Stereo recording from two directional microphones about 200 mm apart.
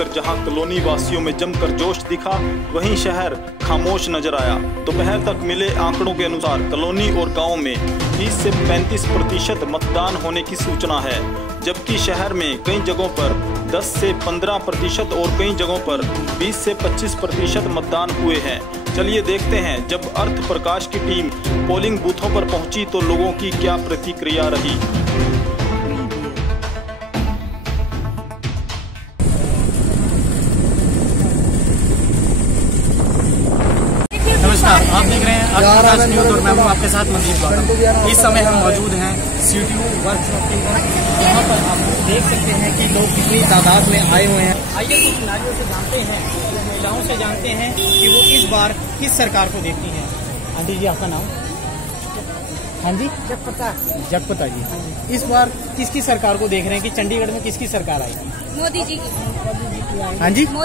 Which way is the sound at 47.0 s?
35° left (ahead or behind).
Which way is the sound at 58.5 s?
45° right (ahead or behind).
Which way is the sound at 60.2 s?
50° left (ahead or behind).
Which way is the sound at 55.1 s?
50° left (ahead or behind).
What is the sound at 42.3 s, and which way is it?
Speech, 45° right (ahead or behind).